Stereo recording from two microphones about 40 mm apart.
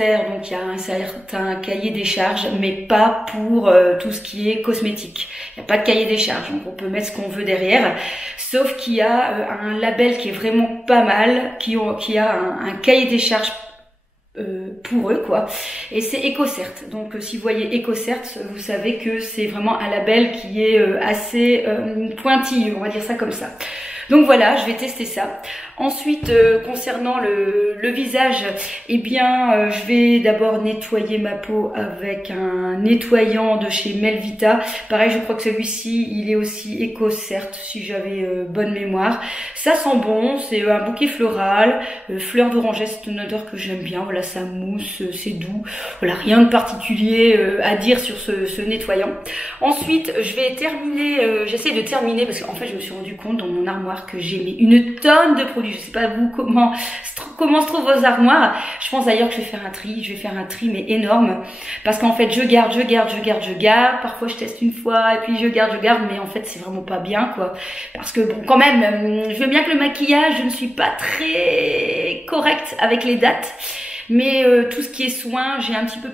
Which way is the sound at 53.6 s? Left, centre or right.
Right.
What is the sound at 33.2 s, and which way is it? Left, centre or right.
A woman's voice, right.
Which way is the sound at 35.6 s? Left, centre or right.
Right.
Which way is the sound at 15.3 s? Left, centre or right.
Centre.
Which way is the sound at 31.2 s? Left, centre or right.
Centre.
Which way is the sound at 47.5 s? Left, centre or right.
Right.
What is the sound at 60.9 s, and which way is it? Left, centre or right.
Speech, right.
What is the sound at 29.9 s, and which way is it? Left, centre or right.
A woman's voice, centre.